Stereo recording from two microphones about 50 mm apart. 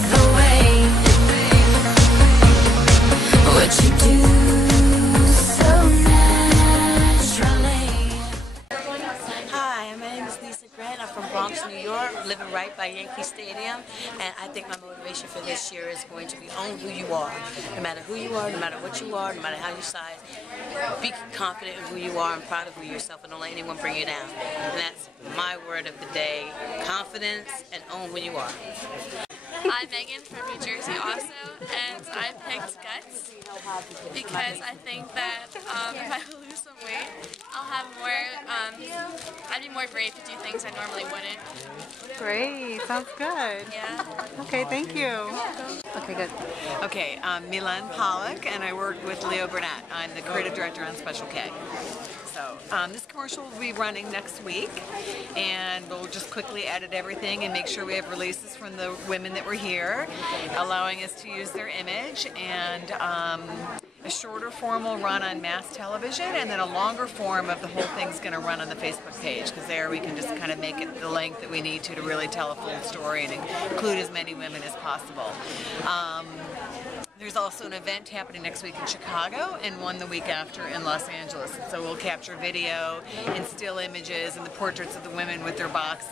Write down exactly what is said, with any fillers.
the way what you do so naturally. Hi, my name is Lisa Grant. I'm from Bronx, New York, living right by Yankee Stadium, and I think my motivation for this year is going to be own who you are. No matter who you are, no matter what you are, no matter how you size, be confident in who you are and proud of who yourself, and don't let anyone bring you down. And that's my word of the day: confidence and own who you are. I'm Megan from New Jersey also, and I picked Guts because I think that um, if I lose some weight, I'll have more, um, I'd be more brave to do things I normally wouldn't. Great, sounds good. Yeah. Okay, thank you. Okay, good. Okay, I'm Milan Pollock, and I work with Leo Burnett. I'm the creative director on Special K. So um, this commercial will be running next week, and we'll just quickly edit everything and make sure we have releases from the women that were here, allowing us to use their image, and um, a shorter form will run on mass television, and then a longer form of the whole thing's going to run on the Facebook page, because there we can just kind of make it the length that we need to to really tell a full story and include as many women as possible. Um, There's also an event happening next week in Chicago and one the week after in Los Angeles. So we'll capture video and still images and the portraits of the women with their box.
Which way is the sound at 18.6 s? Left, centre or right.
Centre.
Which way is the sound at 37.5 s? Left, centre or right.
Centre.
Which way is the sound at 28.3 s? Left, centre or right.
Centre.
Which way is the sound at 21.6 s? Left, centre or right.
Centre.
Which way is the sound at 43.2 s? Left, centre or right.
Centre.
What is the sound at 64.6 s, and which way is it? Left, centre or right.
Speech, centre.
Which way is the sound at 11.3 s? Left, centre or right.
Centre.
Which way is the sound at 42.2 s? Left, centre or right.
Left.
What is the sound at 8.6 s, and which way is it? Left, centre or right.
Music, centre.